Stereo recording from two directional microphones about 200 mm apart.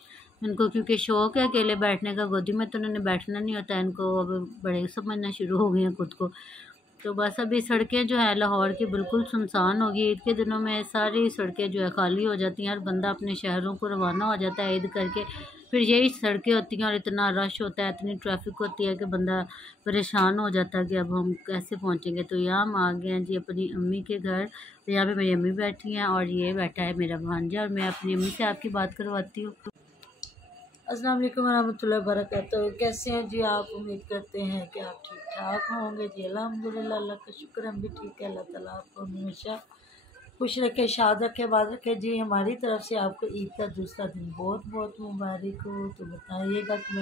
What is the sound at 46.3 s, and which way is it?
Speech, 30° left (ahead or behind).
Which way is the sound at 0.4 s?
5° left (ahead or behind).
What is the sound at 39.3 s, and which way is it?
Speech, 30° left (ahead or behind).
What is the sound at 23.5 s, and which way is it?
Speech, 5° left (ahead or behind).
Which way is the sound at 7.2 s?
5° left (ahead or behind).